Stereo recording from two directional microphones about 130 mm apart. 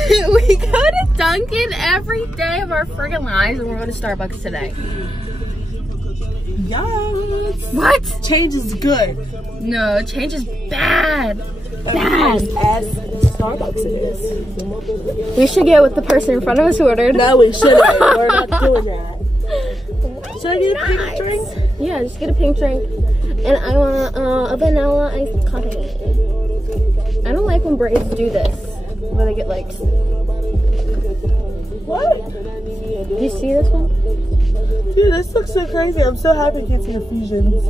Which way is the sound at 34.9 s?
30° left (ahead or behind).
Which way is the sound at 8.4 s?
30° left (ahead or behind).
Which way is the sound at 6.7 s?
35° left (ahead or behind).